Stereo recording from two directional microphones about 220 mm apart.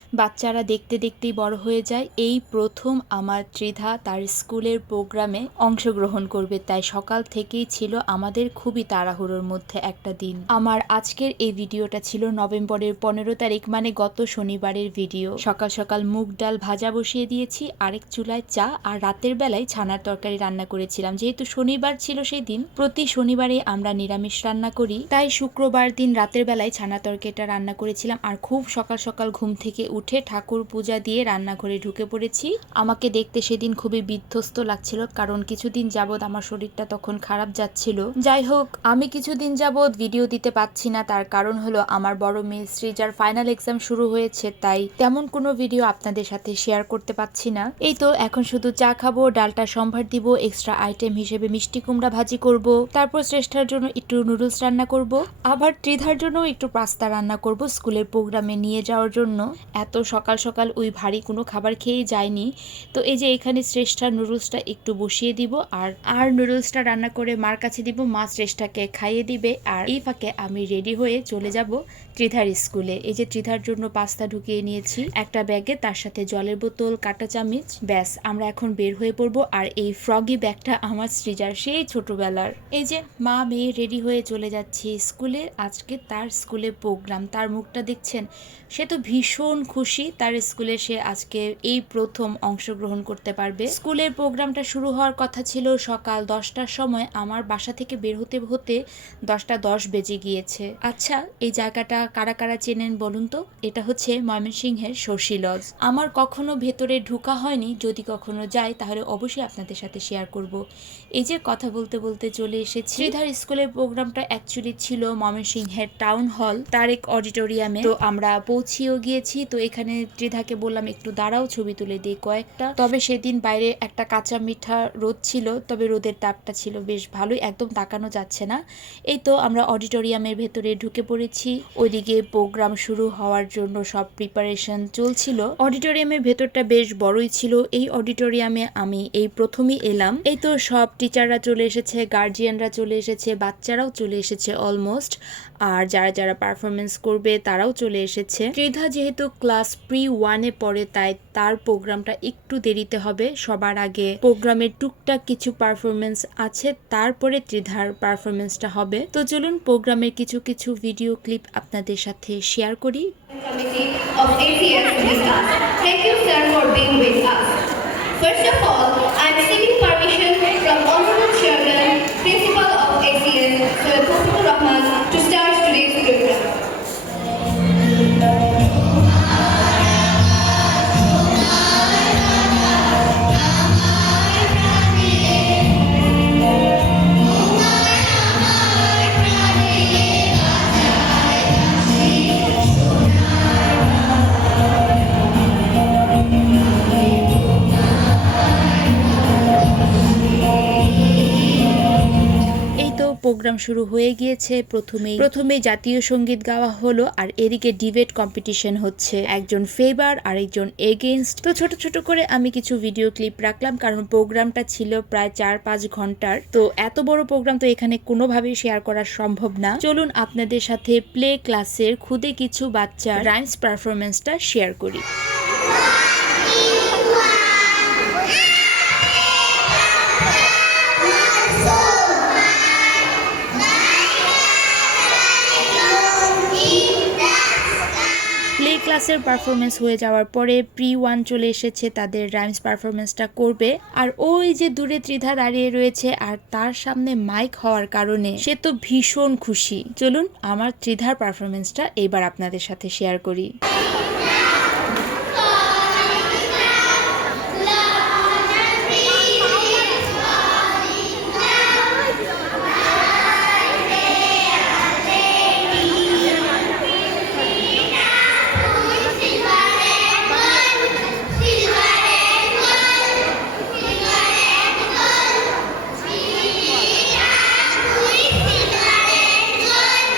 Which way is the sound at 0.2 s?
30° right (ahead or behind).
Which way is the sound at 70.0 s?
30° right (ahead or behind).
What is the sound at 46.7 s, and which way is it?
A woman's voice, 25° right (ahead or behind).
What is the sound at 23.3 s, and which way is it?
A woman's voice, 30° right (ahead or behind).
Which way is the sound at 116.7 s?
35° right (ahead or behind).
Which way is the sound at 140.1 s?
35° right (ahead or behind).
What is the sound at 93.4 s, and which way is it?
A woman's voice, 35° right (ahead or behind).